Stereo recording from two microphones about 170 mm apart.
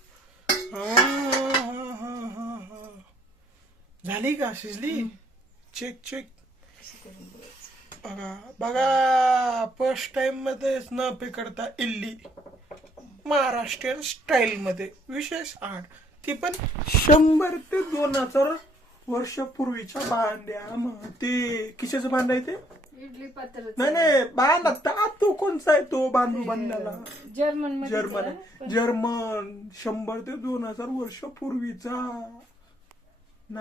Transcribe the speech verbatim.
झाली का? शिजली? Check check. बघा बघा, फर्स्ट टाइम मध्ये न पकडता इल्ली महाराष्ट्रीयन स्टाईल मध्ये विशेष आड, ती पण शंभर ते दोन हजार वर्षापूर्वीच्या भांड्या. ते किशाचं भांड आहे ते? इडली पात्र. नाही नाही, बांध आता तो कोणचा आहे तो बांधू बांधण्याला? जर्मन. जर्मन जर्मन शंभर ते दोन हजार वर्षापूर्वीचा.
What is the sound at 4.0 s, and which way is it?
Speech, 10° right (ahead or behind).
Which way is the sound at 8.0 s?
5° left (ahead or behind).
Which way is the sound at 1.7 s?
15° right (ahead or behind).